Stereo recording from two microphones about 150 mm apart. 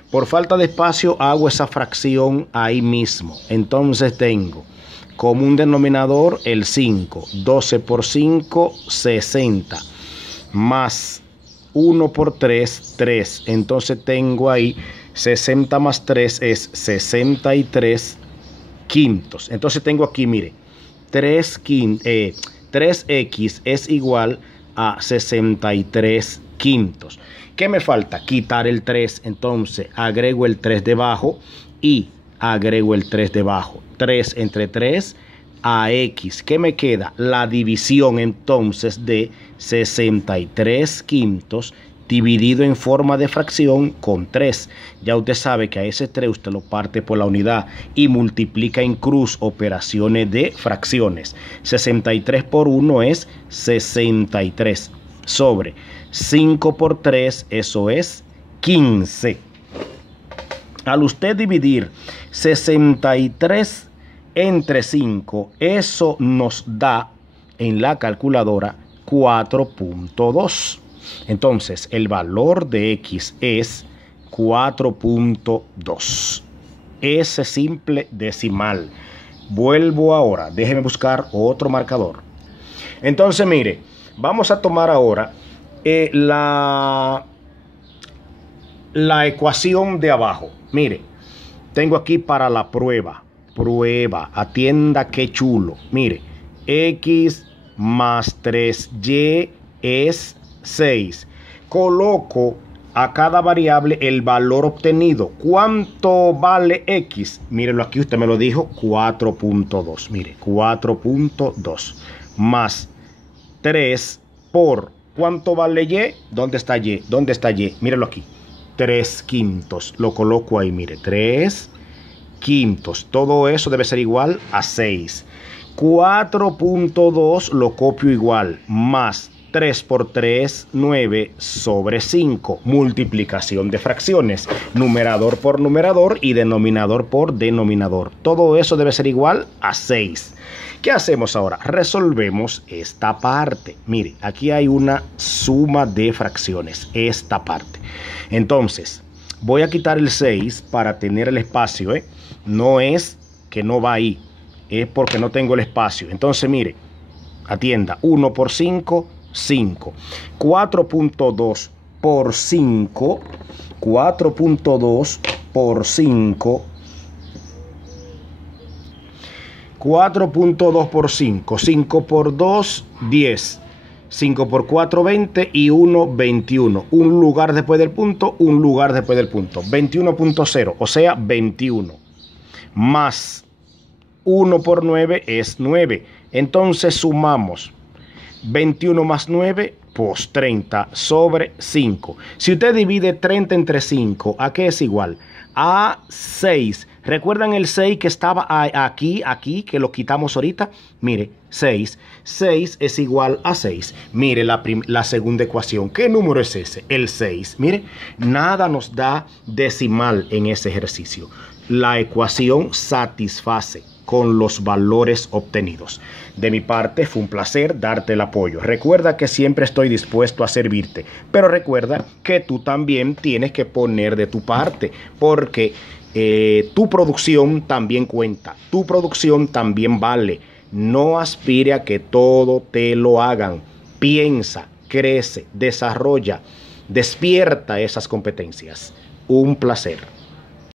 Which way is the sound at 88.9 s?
5° left (ahead or behind).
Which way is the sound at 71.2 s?
10° left (ahead or behind).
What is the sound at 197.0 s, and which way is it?
Speech, 10° left (ahead or behind).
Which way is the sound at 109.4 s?
10° left (ahead or behind).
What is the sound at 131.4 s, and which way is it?
Speech, 10° left (ahead or behind).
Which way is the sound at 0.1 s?
Centre (ahead or behind).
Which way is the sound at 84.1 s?
10° left (ahead or behind).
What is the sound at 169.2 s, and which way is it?
Speech, 5° left (ahead or behind).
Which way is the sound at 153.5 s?
Centre (ahead or behind).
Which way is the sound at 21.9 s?
5° left (ahead or behind).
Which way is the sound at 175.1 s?
5° left (ahead or behind).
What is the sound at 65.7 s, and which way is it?
Speech, 5° left (ahead or behind).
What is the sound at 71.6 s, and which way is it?
A man's voice, centre (ahead or behind).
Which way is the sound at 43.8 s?
Centre (ahead or behind).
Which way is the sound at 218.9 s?
10° left (ahead or behind).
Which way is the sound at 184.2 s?
Centre (ahead or behind).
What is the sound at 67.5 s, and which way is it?
Speech, 5° right (ahead or behind).